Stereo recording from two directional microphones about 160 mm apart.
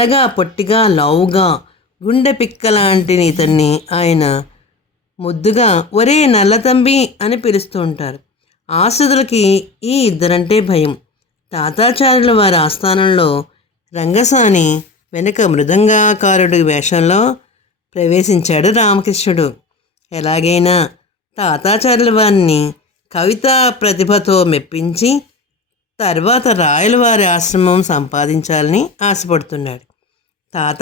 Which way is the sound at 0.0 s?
35° left (ahead or behind).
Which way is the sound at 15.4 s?
50° left (ahead or behind).